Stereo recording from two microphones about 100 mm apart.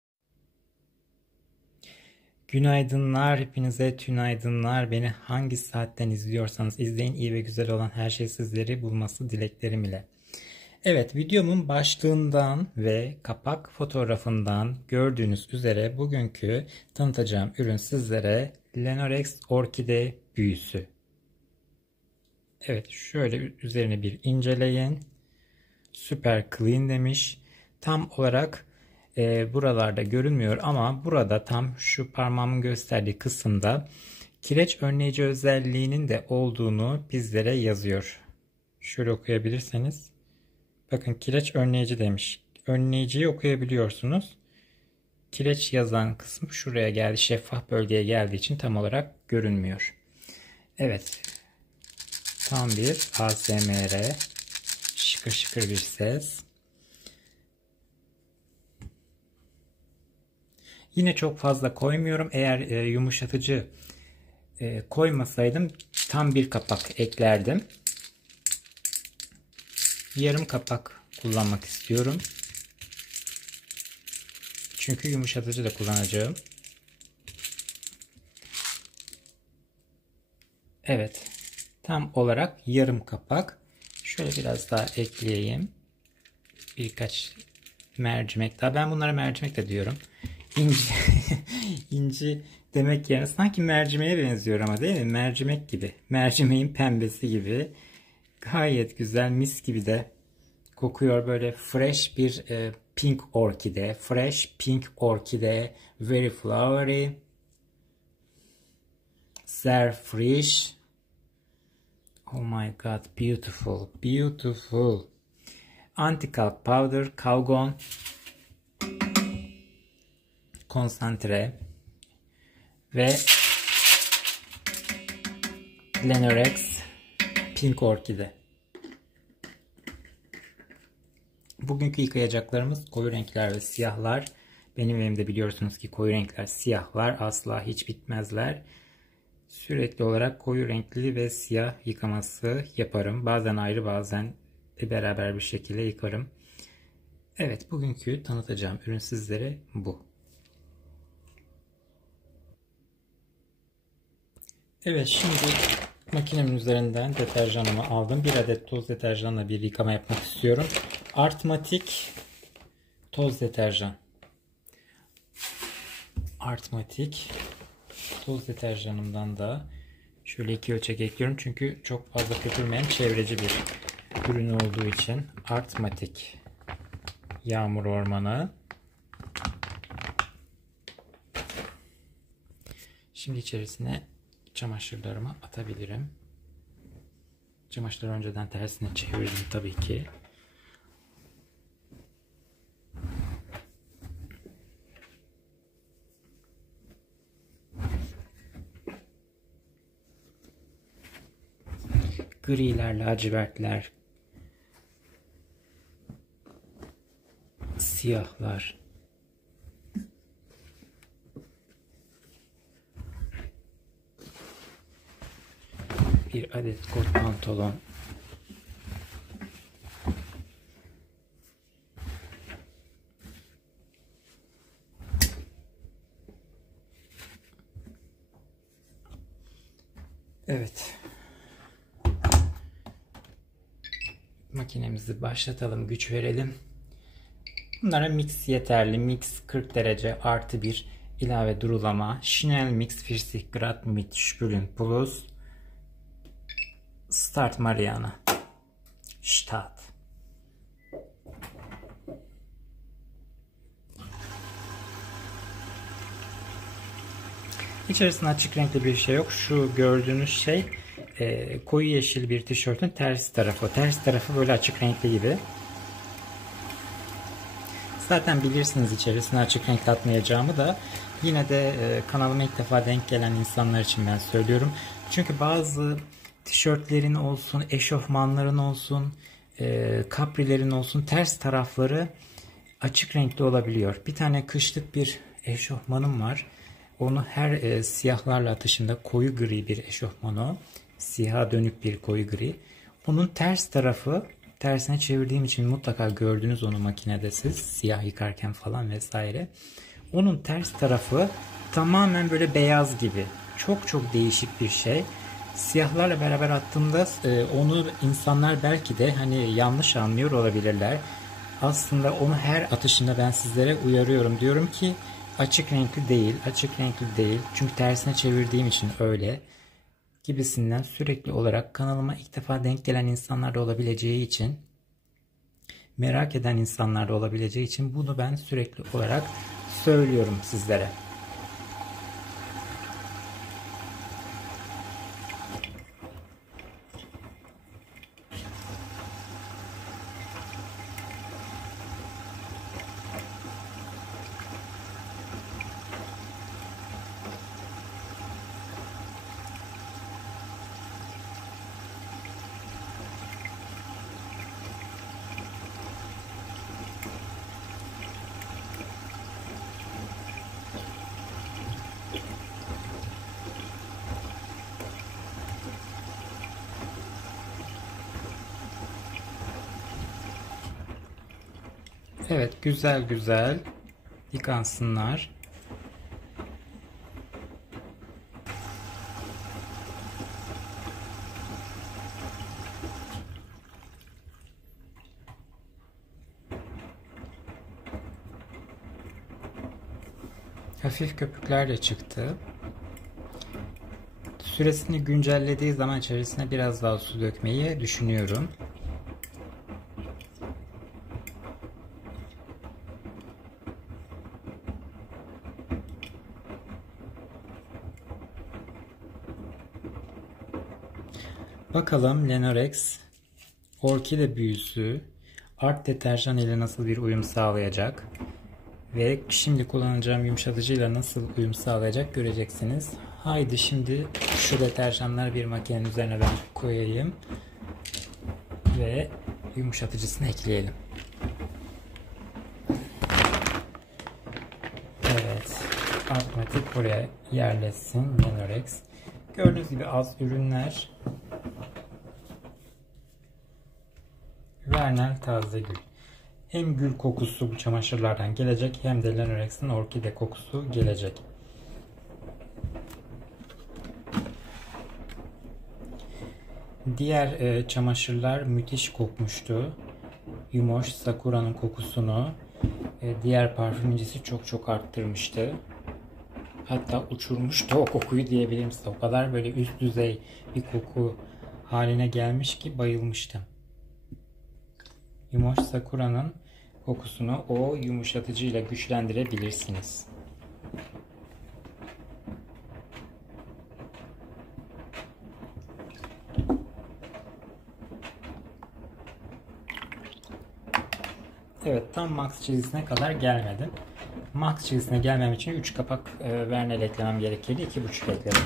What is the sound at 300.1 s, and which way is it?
Speech, 15° left (ahead or behind).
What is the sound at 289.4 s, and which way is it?
Speech, 30° left (ahead or behind).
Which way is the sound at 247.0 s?
25° left (ahead or behind).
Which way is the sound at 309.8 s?
20° left (ahead or behind).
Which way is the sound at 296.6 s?
90° left.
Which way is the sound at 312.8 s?
90° left.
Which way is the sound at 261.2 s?
20° left (ahead or behind).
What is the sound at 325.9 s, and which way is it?
Speech, 30° left (ahead or behind).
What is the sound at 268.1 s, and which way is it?
Speech, 30° left (ahead or behind).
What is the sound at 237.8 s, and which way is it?
Speech, 10° left (ahead or behind).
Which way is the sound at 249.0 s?
25° left (ahead or behind).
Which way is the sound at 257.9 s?
20° left (ahead or behind).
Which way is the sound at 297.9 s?
30° left (ahead or behind).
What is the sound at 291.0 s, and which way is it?
Speech, 30° left (ahead or behind).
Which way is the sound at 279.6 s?
30° left (ahead or behind).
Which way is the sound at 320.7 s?
25° left (ahead or behind).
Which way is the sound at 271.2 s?
35° left (ahead or behind).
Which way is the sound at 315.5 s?
30° left (ahead or behind).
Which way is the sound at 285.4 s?
20° left (ahead or behind).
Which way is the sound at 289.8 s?
40° left (ahead or behind).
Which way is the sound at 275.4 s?
30° left (ahead or behind).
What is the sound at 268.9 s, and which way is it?
Speech, 90° left.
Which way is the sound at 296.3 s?
55° left (ahead or behind).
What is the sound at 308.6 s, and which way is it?
Speech, 70° left (ahead or behind).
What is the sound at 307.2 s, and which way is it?
Speech, 75° left (ahead or behind).